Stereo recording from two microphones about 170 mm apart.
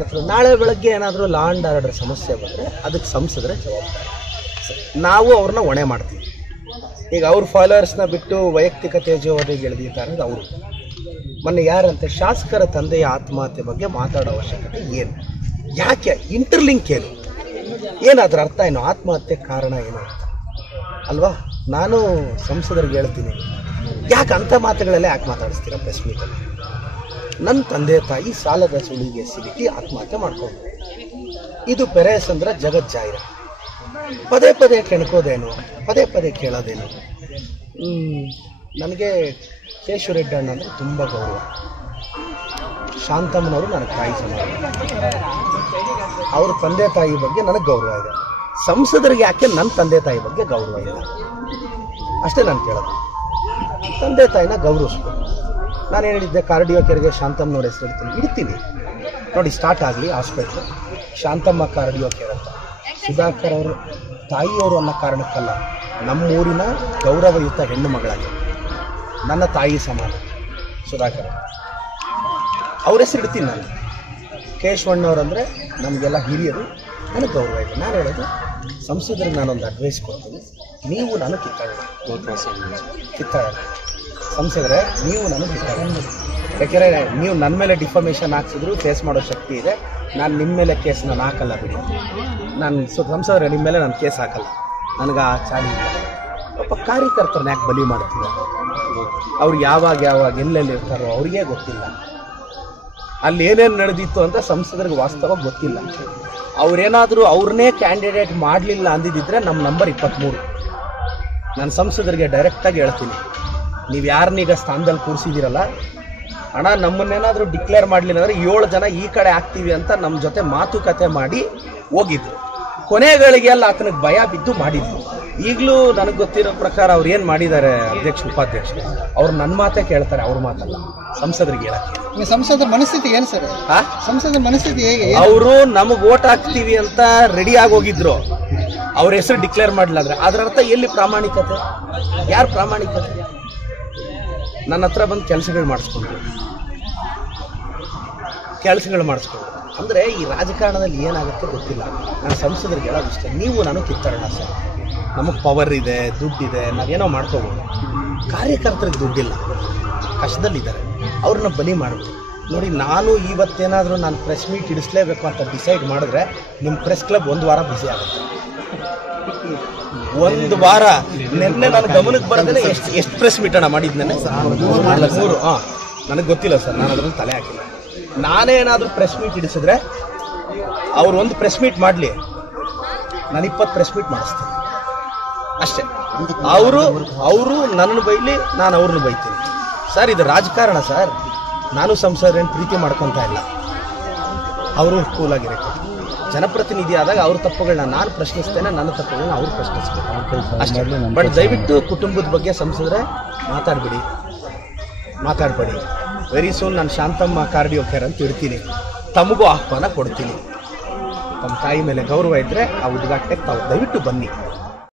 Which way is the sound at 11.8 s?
10° right (ahead or behind).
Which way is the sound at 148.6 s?
10° right (ahead or behind).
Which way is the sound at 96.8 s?
10° right (ahead or behind).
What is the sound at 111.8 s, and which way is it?
Speech, 10° right (ahead or behind).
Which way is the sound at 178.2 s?
5° right (ahead or behind).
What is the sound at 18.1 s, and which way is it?
Speech, 20° right (ahead or behind).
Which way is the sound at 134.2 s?
90° right.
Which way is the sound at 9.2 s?
15° right (ahead or behind).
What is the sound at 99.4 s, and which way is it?
Speech, 10° right (ahead or behind).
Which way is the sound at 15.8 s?
Centre (ahead or behind).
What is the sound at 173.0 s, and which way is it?
A man's voice, 5° right (ahead or behind).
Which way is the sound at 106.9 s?
30° right (ahead or behind).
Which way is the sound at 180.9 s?
Centre (ahead or behind).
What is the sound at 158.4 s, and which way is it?
Speech, 5° right (ahead or behind).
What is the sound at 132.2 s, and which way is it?
Speech, 85° right.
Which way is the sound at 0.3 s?
10° right (ahead or behind).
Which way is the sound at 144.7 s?
10° right (ahead or behind).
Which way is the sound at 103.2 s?
10° right (ahead or behind).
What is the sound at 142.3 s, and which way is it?
A man's voice, 10° right (ahead or behind).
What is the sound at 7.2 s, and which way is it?
A man's voice, 5° right (ahead or behind).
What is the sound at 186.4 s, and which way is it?
A man's voice, 5° right (ahead or behind).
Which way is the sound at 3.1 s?
5° right (ahead or behind).